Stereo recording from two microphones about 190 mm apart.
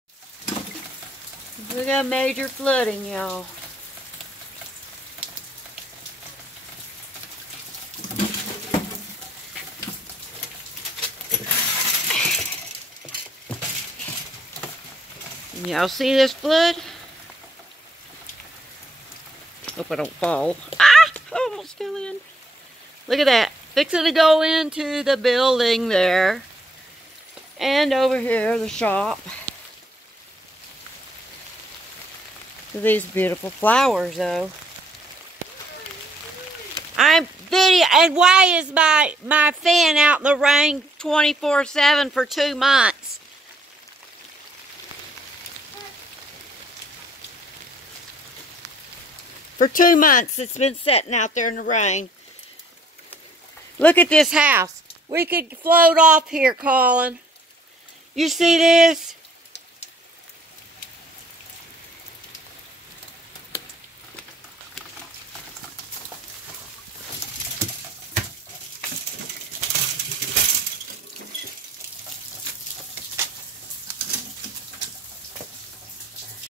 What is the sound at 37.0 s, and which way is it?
Speech, centre (ahead or behind).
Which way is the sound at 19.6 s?
5° left (ahead or behind).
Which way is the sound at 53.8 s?
10° left (ahead or behind).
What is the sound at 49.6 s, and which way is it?
Speech, 45° left (ahead or behind).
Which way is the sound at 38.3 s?
5° right (ahead or behind).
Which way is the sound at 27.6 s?
Centre (ahead or behind).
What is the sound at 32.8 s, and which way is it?
Speech, 10° left (ahead or behind).